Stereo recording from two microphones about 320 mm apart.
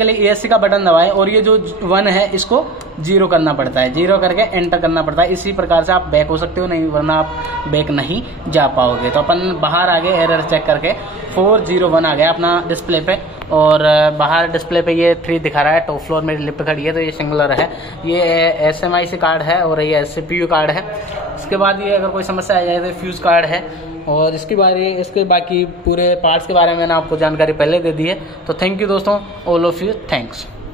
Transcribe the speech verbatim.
पहले A S C का button दबाएं और ये जो वन है इसको जीरो करना पड़ता है, जीरो करके एंटर करना पड़ता है। इसी प्रकार से आप बैक हो सकते हो, नहीं वरना आप बैक नहीं जा पाओगे। तो अपन बाहर आ गए एरर चेक करके, फोर जीरो वन आ गया अपना डिस्प्ले पे और बाहर डिस्प्ले पे ये थ्री दिखा रहा है। टॉप फ्लोर में लिफ्ट खड़ी है तो ये सिंगुलर है, ये एस एम आई सी कार्ड है और ये सी पी यू कार्ड है। इसके बाद ये अगर कोई समस्या आ जाए तो फ्यूज कार्ड है और इसके बारे इसके बाकी पूरे पार्ट्स के बारे में मैंने आपको जानकारी पहले दे दी है। तो थैंक यू दोस्तों, ऑल ऑफ यू, थैंक्स।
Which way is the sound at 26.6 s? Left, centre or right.
Left.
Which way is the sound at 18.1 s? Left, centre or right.
Left.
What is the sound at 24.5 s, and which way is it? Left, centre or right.
A man's voice, left.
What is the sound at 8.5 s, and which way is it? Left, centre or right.
A man's voice, centre.